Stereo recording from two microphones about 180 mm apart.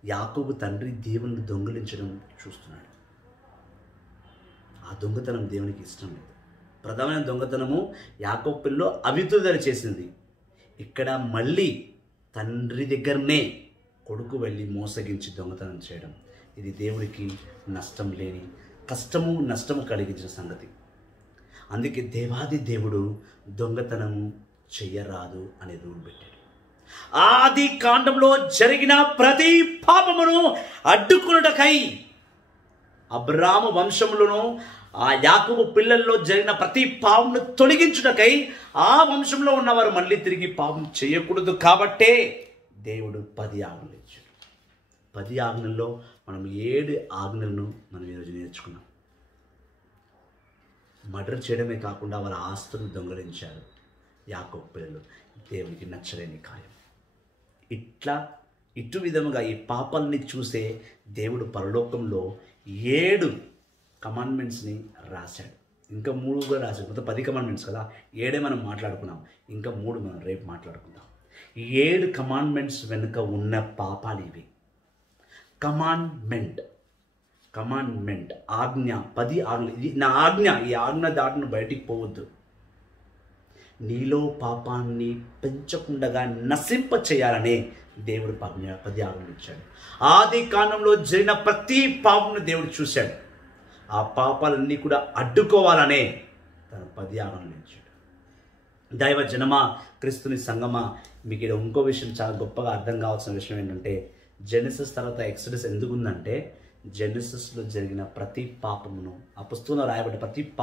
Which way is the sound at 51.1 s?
Centre (ahead or behind).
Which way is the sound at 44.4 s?
20° left (ahead or behind).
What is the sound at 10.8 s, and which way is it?
Speech, 5° right (ahead or behind).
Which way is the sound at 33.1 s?
5° right (ahead or behind).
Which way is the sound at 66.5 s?
5° right (ahead or behind).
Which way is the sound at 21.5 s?
Centre (ahead or behind).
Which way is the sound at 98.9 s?
5° right (ahead or behind).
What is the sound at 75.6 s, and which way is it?
Speech, 5° right (ahead or behind).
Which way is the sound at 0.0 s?
5° right (ahead or behind).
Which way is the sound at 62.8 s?
Centre (ahead or behind).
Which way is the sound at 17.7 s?
10° right (ahead or behind).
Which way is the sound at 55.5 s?
5° right (ahead or behind).